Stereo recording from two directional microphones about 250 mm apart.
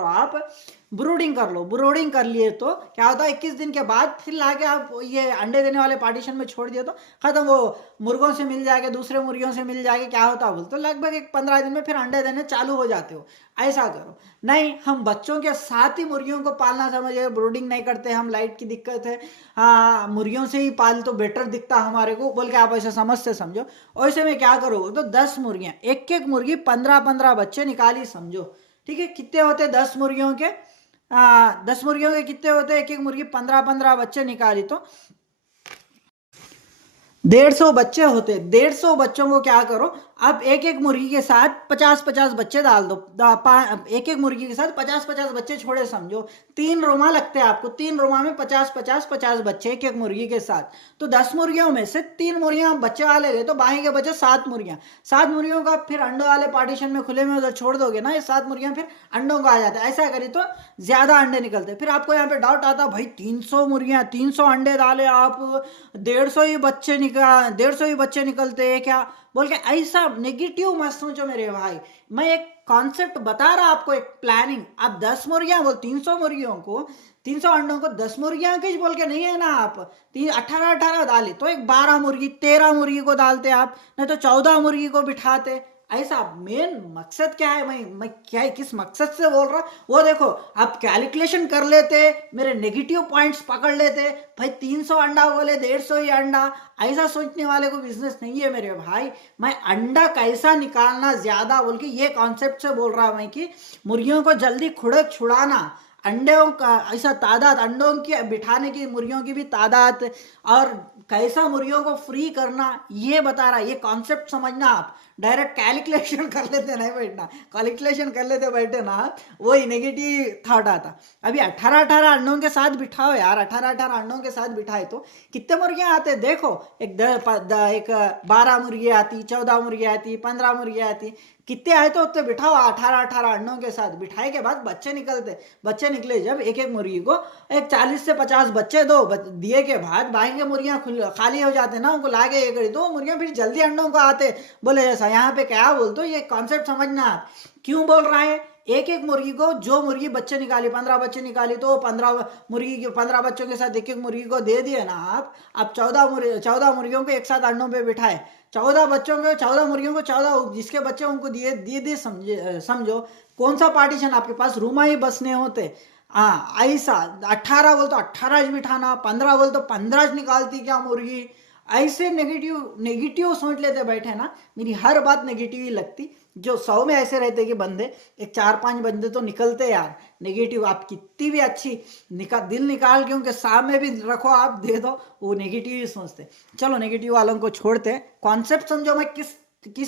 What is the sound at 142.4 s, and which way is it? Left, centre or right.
Speech, centre.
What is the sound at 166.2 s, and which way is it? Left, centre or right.
A woman's voice, centre.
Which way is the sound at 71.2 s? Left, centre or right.
Centre.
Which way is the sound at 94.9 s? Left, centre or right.
Right.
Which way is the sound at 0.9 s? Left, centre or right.
Centre.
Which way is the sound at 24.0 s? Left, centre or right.
Centre.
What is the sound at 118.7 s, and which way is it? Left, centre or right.
A woman's voice, centre.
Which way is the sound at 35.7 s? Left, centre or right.
Right.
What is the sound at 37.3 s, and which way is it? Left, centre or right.
Speech, centre.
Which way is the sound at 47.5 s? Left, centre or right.
Centre.